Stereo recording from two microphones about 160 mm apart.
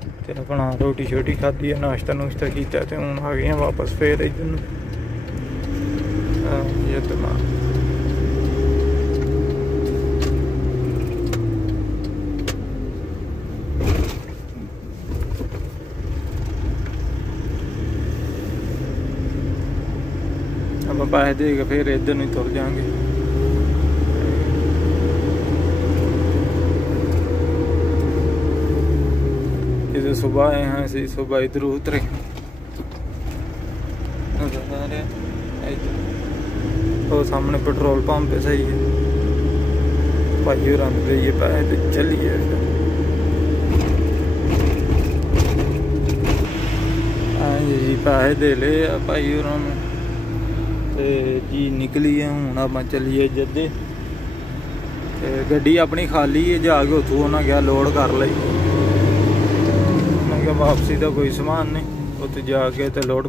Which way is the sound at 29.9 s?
10° left (ahead or behind).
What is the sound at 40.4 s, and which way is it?
Speech, 15° left (ahead or behind).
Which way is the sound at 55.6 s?
10° left (ahead or behind).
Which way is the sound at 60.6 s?
10° left (ahead or behind).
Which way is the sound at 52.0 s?
15° left (ahead or behind).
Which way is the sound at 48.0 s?
15° left (ahead or behind).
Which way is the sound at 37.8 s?
10° left (ahead or behind).